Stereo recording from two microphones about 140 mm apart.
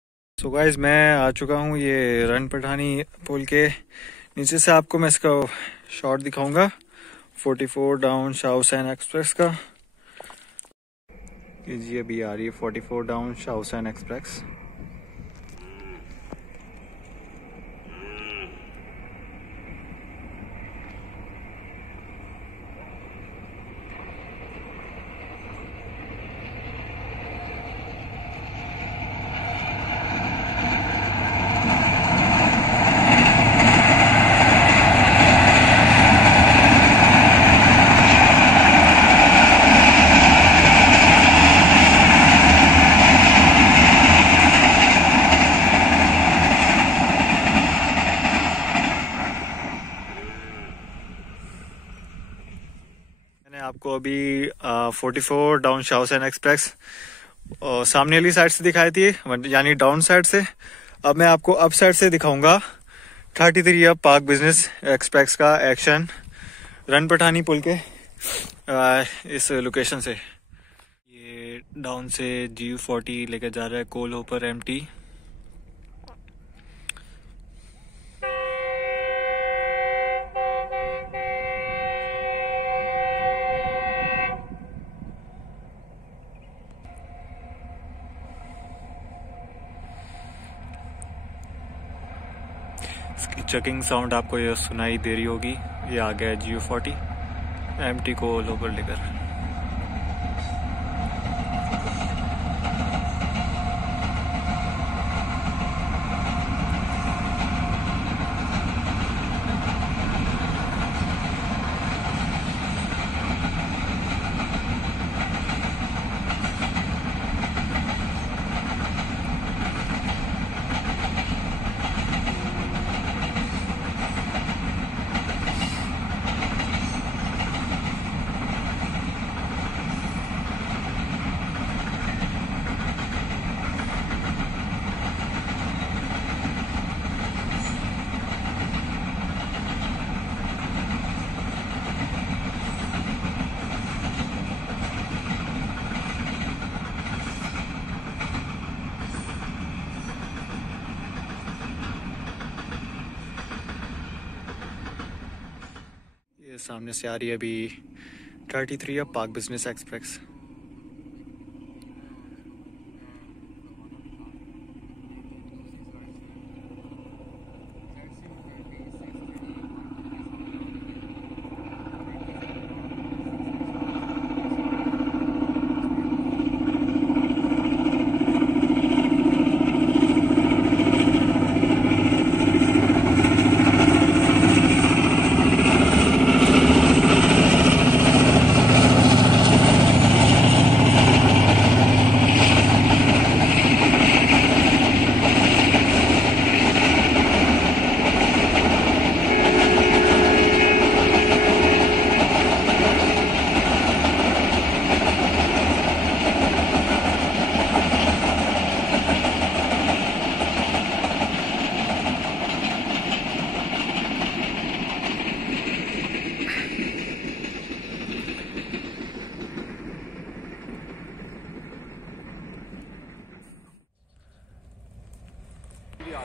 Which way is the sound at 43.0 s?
10° left (ahead or behind).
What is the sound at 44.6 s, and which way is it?
Vehicle, 10° left (ahead or behind).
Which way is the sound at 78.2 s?
55° right (ahead or behind).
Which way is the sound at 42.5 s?
5° right (ahead or behind).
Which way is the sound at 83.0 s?
55° right (ahead or behind).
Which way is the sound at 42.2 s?
5° left (ahead or behind).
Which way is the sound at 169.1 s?
35° left (ahead or behind).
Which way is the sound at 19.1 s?
55° left (ahead or behind).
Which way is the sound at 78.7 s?
75° right (ahead or behind).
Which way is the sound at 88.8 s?
50° right (ahead or behind).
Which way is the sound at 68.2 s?
15° left (ahead or behind).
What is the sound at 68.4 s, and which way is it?
Speech, centre (ahead or behind).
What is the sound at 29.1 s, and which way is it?
Vehicle, 30° left (ahead or behind).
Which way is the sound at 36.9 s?
15° left (ahead or behind).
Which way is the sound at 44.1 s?
5° right (ahead or behind).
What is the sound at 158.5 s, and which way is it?
Speech, centre (ahead or behind).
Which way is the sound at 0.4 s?
5° left (ahead or behind).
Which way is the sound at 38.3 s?
15° left (ahead or behind).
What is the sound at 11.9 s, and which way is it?
Speech, centre (ahead or behind).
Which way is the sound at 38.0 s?
5° left (ahead or behind).